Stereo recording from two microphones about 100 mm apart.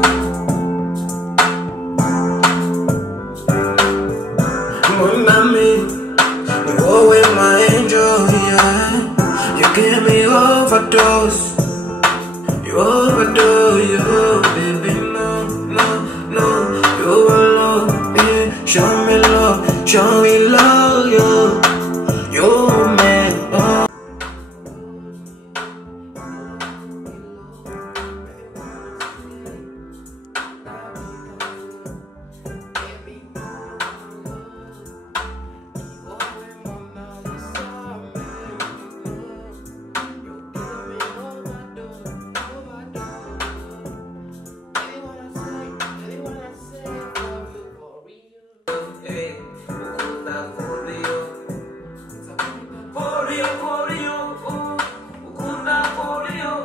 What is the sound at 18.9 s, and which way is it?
Music, 20° left (ahead or behind).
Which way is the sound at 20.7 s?
Centre (ahead or behind).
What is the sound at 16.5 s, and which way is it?
Music, 15° left (ahead or behind).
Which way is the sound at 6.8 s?
35° left (ahead or behind).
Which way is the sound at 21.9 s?
25° left (ahead or behind).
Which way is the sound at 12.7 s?
15° left (ahead or behind).